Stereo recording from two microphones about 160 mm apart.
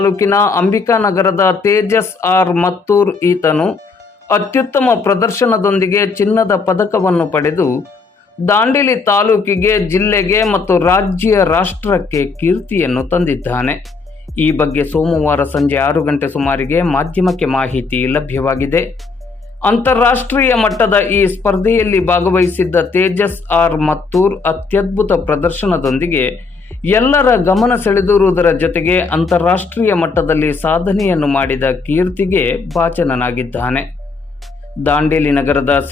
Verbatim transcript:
ತಾಲೂಕಿನ ಅಂಬಿಕಾನಗರದ ತೇಜಸ್ ಆರ್ ಮತ್ತೂರ್ ಈತನು ಅತ್ಯುತ್ತಮ ಪ್ರದರ್ಶನದೊಂದಿಗೆ ಚಿನ್ನದ ಪದಕವನ್ನು ಪಡೆದು ದಾಂಡೇಲಿ ತಾಲೂಕಿಗೆ, ಜಿಲ್ಲೆಗೆ ಮತ್ತು ರಾಜ್ಯ ರಾಷ್ಟ್ರಕ್ಕೆ ಕೀರ್ತಿಯನ್ನು ತಂದಿದ್ದಾನೆ. ಈ ಬಗ್ಗೆ ಸೋಮವಾರ ಸಂಜೆ ಆರು ಗಂಟೆ ಸುಮಾರಿಗೆ ಮಾಧ್ಯಮಕ್ಕೆ ಮಾಹಿತಿ ಲಭ್ಯವಾಗಿದೆ. ಅಂತಾರಾಷ್ಟ್ರೀಯ ಮಟ್ಟದ ಈ ಸ್ಪರ್ಧೆಯಲ್ಲಿ ಭಾಗವಹಿಸಿದ್ದ ತೇಜಸ್ ಆರ್ ಮತ್ತೂರ್ ಅತ್ಯದ್ಭುತ ಪ್ರದರ್ಶನದೊಂದಿಗೆ ಎಲ್ಲರ ಗಮನ ಸೆಳೆದಿರುವುದರ ಜೊತೆಗೆ ಅಂತಾರಾಷ್ಟ್ರೀಯ ಮಟ್ಟದಲ್ಲಿ ಸಾಧನೆಯನ್ನು ಮಾಡಿದ ಕೀರ್ತಿಗೆ ಭಾಜನನಾಗಿದ್ದಾನೆ. ದಾಂಡೇಲಿ ನಗರದ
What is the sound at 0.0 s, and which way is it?
Speech, 15° left (ahead or behind).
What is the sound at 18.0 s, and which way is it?
A man's voice, 10° left (ahead or behind).